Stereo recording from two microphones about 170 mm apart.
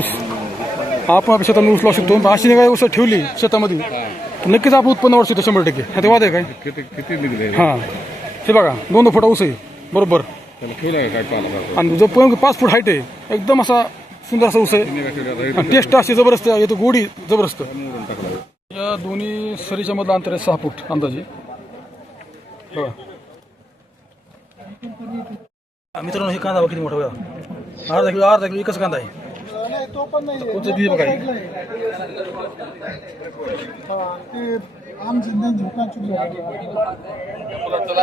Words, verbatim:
आपण शेतात ऊस लावू शकतो. अशी काय ऊस ठेवली शेतामध्ये नक्कीच आपण उत्पन्न वाढू शकतो शंभर टक्के. हा ते वाद आहे काय? किती निघले? हां हे बघा दोन दोन फुटा ऊस आहे बरोबर. आणि जो पाच फूट हाईट आहे एकदम असा सुंदर असा ऊस आहे. टेस्ट अशी जबरदस्त येतो, गोडी जबरदस्त. या दोन्ही सरीच्या मधलं अंतर आहे सहा फूट अंदाजे. मित्रांनो हे कांदा किती मोठा बघा, अर्धा किलो अर्धा किलो एकच कांदा आहे. कोणतं बी बघा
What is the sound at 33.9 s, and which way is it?
A man's voice, 50° left (ahead or behind).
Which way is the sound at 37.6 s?
45° right (ahead or behind).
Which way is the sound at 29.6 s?
35° left (ahead or behind).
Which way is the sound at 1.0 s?
15° left (ahead or behind).